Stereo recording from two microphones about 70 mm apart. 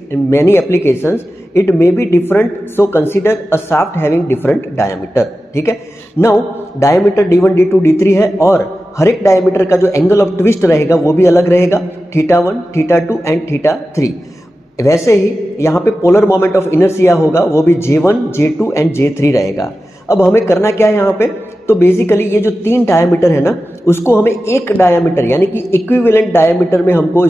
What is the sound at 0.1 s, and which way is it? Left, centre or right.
A woman's voice, left.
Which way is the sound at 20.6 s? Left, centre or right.
Left.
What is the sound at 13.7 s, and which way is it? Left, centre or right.
A man's voice, left.